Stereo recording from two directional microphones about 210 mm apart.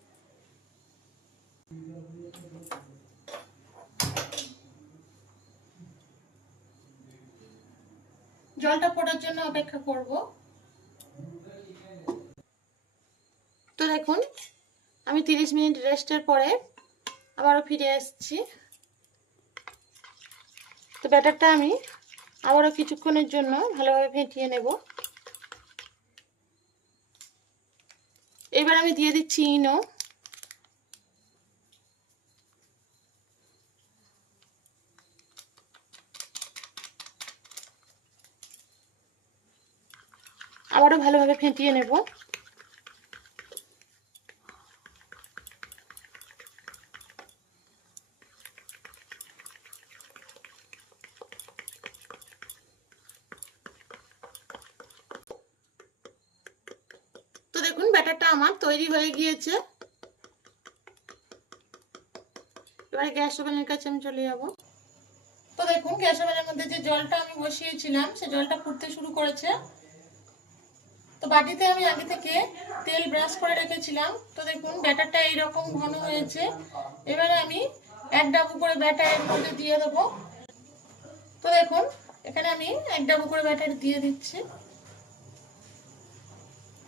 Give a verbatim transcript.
জলটা ফোটার জন্য অপেক্ষা করব। তো দেখুন আমি তিরিশ মিনিট রেস্টের পরে আবারও ফিরে এসেছি। তো ব্যাটারটা আমি আবারও কিছুক্ষণের জন্য ভালোভাবে ফেটিয়ে নেব। এবার আমি দিয়ে দিচ্ছি ইনো। আবারও ভালোভাবে ফেটিয়ে নেব। তো দেখুন ব্যাটারটা আমার তৈরি হয়ে গিয়েছে। এবারে গ্যাস ওভেনের কাছে আমি চলে যাব। তো দেখুন গ্যাস ওভেনের মধ্যে যে জলটা আমি বসিয়েছিলাম সে জলটা ফুটতে শুরু করেছে। তো বাটিতে আমি আগে থেকে তেল ব্রাশ করে রেখেছিলাম। তো দেখুন ব্যাটারটা এইরকম ঘন হয়েছে। এবারে আমি এক ডাবু করে ব্যাটার এর মধ্যে দিয়ে দেবো। তো দেখুন এখানে আমি এক ডাবু করে ব্যাটার দিয়ে দিচ্ছি।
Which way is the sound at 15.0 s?
50° right (ahead or behind).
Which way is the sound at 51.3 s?
5° left (ahead or behind).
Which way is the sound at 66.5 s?
50° left (ahead or behind).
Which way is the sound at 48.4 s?
5° left (ahead or behind).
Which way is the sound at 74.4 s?
50° left (ahead or behind).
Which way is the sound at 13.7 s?
50° right (ahead or behind).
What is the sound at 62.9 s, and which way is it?
A woman's voice, 50° right (ahead or behind).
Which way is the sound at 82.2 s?
50° left (ahead or behind).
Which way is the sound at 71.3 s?
55° left (ahead or behind).